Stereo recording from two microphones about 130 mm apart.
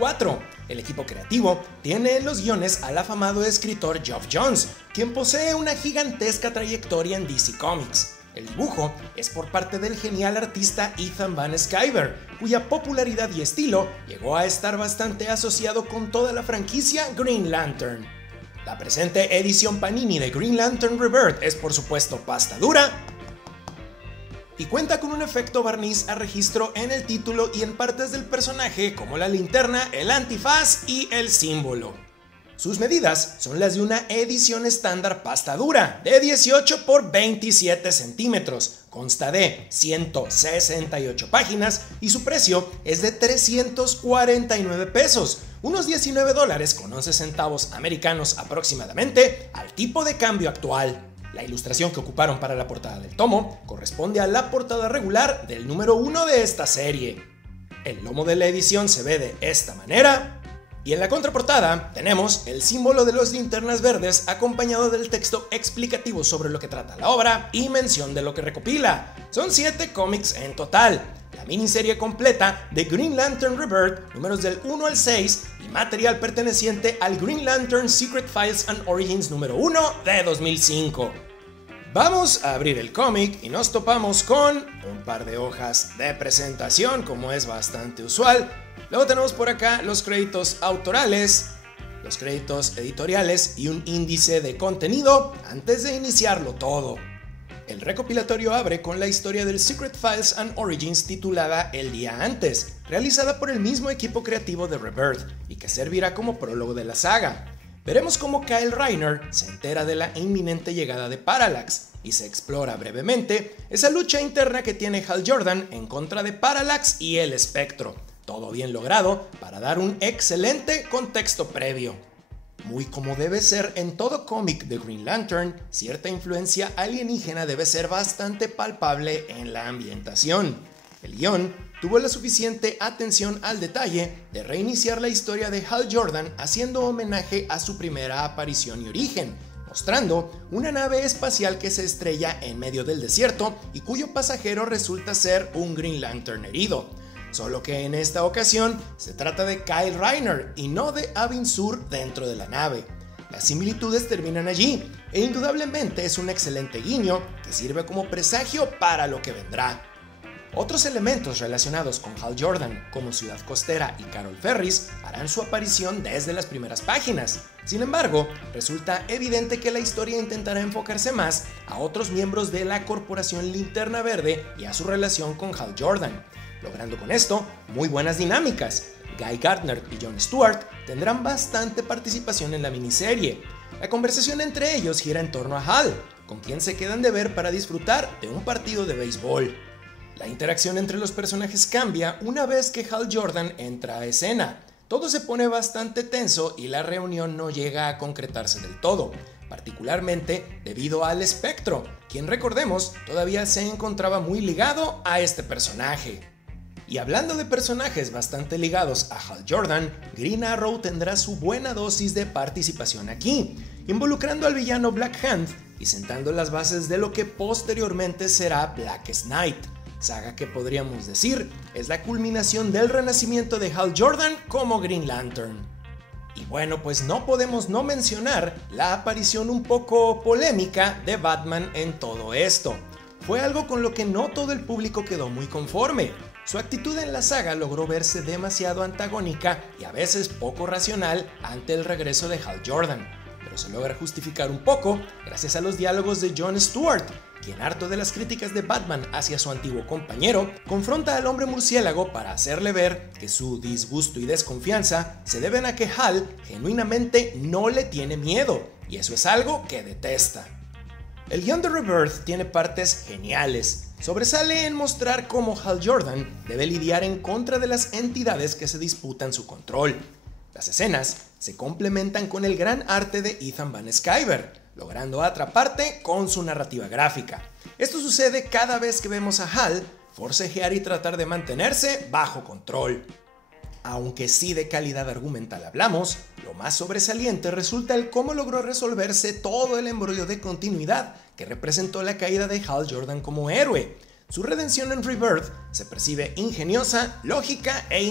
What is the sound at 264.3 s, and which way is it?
Speech, 20° left (ahead or behind).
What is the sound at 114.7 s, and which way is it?
Speech, 25° left (ahead or behind).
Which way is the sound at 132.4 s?
25° left (ahead or behind).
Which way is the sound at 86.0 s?
30° left (ahead or behind).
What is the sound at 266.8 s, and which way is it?
A woman's voice, 30° left (ahead or behind).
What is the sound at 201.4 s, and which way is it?
Speech, 30° left (ahead or behind).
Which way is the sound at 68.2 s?
40° left (ahead or behind).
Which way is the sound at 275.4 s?
30° left (ahead or behind).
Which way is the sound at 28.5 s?
40° left (ahead or behind).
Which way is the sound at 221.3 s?
25° left (ahead or behind).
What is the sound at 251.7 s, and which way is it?
Speech, 35° left (ahead or behind).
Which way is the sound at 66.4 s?
30° left (ahead or behind).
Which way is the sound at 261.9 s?
30° left (ahead or behind).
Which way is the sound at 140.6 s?
20° left (ahead or behind).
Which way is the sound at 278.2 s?
20° left (ahead or behind).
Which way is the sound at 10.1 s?
25° left (ahead or behind).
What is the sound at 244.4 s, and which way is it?
Speech, 40° left (ahead or behind).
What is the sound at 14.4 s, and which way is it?
A woman's voice, 30° left (ahead or behind).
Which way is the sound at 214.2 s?
20° left (ahead or behind).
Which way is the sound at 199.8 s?
30° left (ahead or behind).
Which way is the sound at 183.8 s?
25° left (ahead or behind).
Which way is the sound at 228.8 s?
30° left (ahead or behind).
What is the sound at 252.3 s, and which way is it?
Speech, 30° left (ahead or behind).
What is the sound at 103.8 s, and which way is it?
Speech, 25° left (ahead or behind).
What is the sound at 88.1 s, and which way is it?
Speech, 35° left (ahead or behind).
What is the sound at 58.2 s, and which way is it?
Speech, 35° left (ahead or behind).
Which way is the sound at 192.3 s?
25° left (ahead or behind).